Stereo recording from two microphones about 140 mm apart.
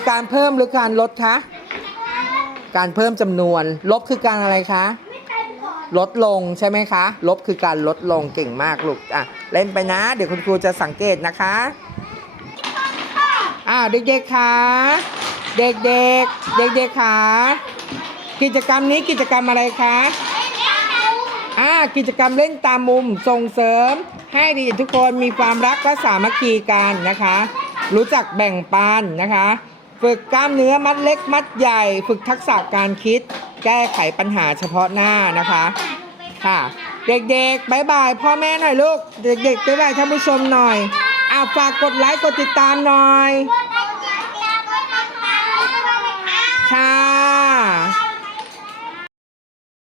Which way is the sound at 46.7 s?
45° right (ahead or behind).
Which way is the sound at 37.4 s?
35° right (ahead or behind).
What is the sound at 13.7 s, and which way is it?
Speech, 35° right (ahead or behind).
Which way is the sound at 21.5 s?
40° right (ahead or behind).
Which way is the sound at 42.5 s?
55° right (ahead or behind).